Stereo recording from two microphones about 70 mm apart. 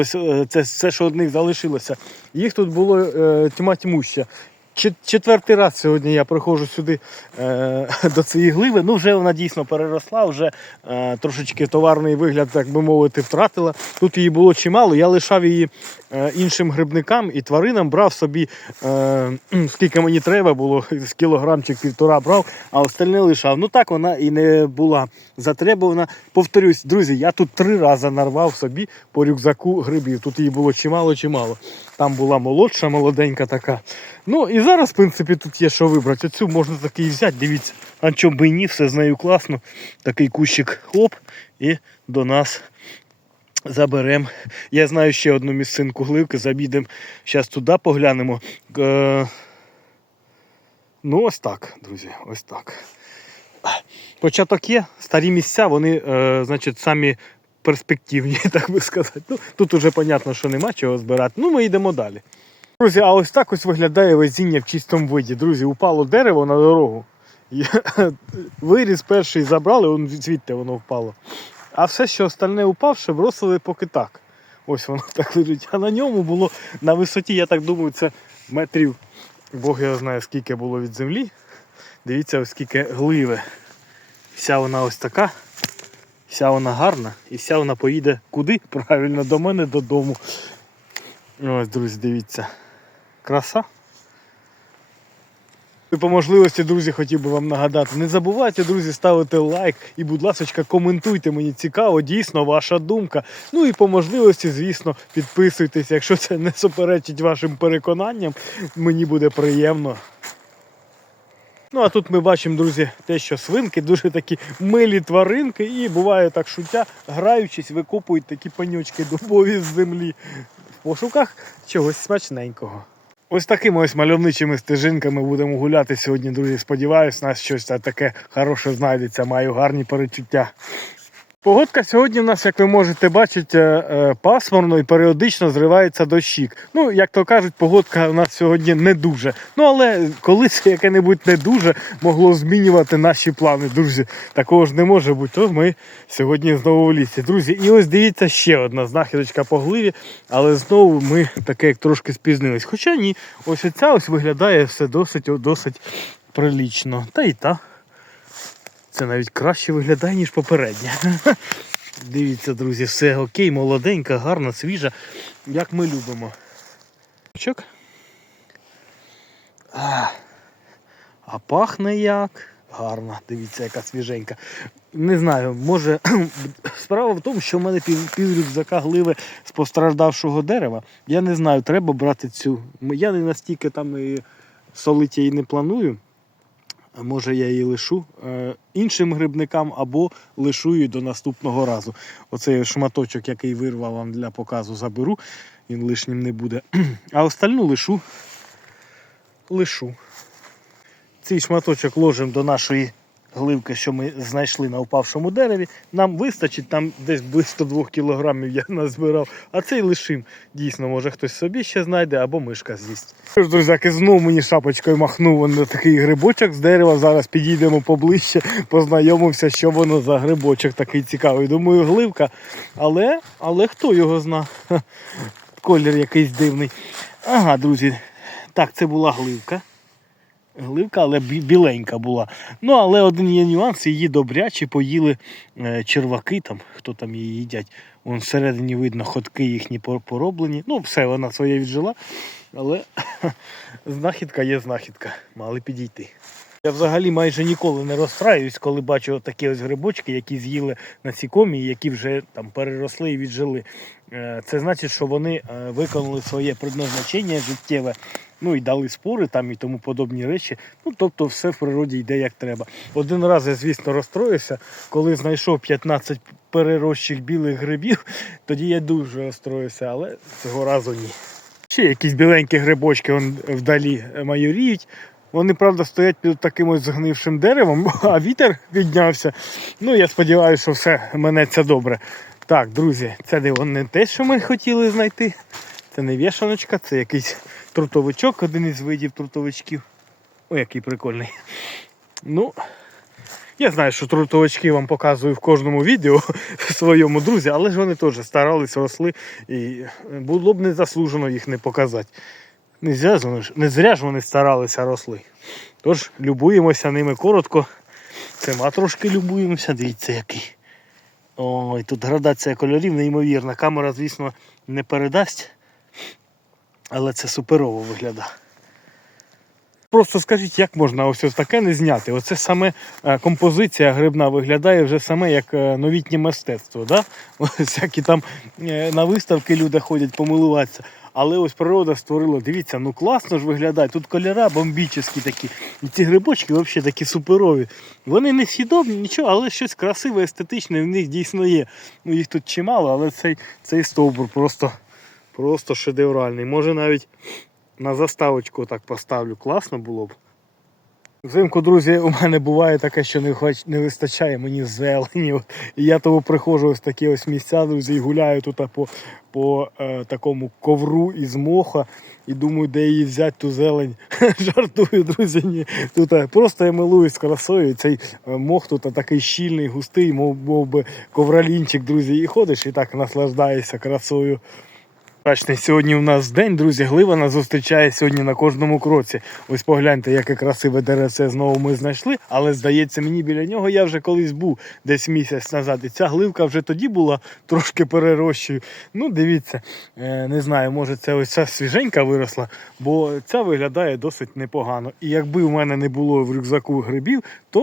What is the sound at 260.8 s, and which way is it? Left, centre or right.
Speech, left.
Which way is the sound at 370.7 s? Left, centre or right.
Left.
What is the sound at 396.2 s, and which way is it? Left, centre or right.
Speech, left.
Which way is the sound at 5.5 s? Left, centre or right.
Left.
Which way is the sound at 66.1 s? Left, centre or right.
Left.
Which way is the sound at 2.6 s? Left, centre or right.
Left.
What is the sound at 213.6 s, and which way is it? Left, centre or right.
Speech, left.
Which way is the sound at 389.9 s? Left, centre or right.
Left.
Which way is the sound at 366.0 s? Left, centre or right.
Left.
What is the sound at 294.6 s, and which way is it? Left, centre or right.
Speech, left.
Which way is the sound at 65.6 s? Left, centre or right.
Left.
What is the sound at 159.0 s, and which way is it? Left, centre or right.
Speech, left.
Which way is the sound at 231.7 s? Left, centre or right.
Centre.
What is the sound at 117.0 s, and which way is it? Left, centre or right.
Speech, centre.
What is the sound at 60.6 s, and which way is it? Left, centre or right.
Speech, left.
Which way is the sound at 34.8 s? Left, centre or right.
Left.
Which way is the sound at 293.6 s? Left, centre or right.
Centre.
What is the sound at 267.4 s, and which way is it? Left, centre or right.
Speech, centre.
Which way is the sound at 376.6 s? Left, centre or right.
Centre.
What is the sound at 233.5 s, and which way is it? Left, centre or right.
Speech, centre.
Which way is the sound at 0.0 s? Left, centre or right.
Centre.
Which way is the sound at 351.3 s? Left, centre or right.
Left.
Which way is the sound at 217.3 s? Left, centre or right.
Left.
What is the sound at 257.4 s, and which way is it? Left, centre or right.
Speech, centre.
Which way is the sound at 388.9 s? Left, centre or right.
Left.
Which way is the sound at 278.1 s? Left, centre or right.
Left.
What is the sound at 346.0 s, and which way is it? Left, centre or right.
Speech, left.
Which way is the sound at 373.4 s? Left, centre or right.
Left.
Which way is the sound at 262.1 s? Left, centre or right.
Left.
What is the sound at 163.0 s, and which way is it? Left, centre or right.
Speech, centre.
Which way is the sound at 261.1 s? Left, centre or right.
Left.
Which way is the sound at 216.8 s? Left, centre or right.
Left.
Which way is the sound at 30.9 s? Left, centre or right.
Left.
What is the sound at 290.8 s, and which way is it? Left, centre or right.
Speech, centre.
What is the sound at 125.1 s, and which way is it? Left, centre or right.
Speech, left.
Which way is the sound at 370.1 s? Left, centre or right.
Left.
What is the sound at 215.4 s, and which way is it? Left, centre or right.
Speech, left.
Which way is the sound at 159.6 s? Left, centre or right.
Left.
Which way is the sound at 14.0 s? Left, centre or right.
Centre.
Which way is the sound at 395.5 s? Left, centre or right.
Left.